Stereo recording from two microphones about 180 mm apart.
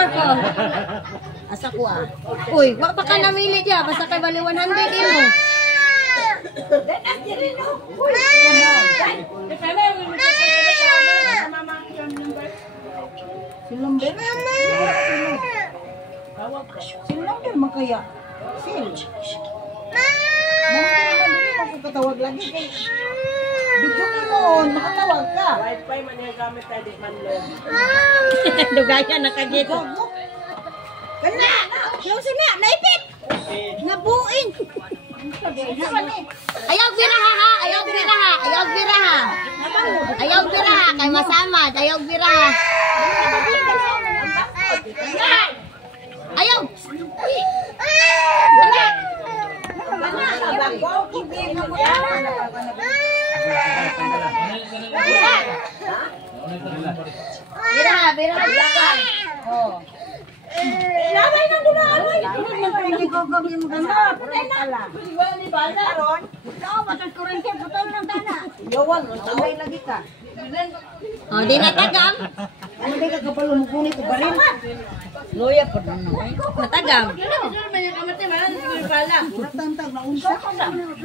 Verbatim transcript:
Asa ko ah. Uy, wa pa ka namili dia, basta kay bali one hundred imo. Silumber? Silumber magkaya. Sil. Makatawag lagi kay video mo, makatawag ka. Wi-Fi man yung gamit tayo di man lang. Dugaya nakagito. Kana! Close na! Naipit! Nabuin! Ayaw biraha ha! Ayaw biraha! Ayaw biraha! Ayaw biraha! Kay masamad! Ayaw biraha! Ayaw! Sana! Biraha! Biraha! Oh! Lamay nang dulaan mo. Hindi ko gawin mo ganda. Putay na. Wala ni Balda. Aron. Oo, batas kurente. Putay ng tana. Yawan. Sabay lagi ka. O, di natagam. Hindi ka kapalo mo kunit. Barin. Loya po na. Natagam. Hindi naman yung kamate. Malang siguro pala. Natantag na unsa.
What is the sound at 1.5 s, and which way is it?
Speech, 60° right (ahead or behind).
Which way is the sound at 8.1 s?
5° right (ahead or behind).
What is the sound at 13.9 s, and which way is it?
Speech, 5° right (ahead or behind).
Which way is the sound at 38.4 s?
20° left (ahead or behind).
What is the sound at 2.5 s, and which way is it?
Speech, 20° left (ahead or behind).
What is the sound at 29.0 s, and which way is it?
Speech, 10° left (ahead or behind).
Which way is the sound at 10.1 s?
5° right (ahead or behind).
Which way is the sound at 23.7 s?
5° right (ahead or behind).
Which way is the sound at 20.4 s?
5° right (ahead or behind).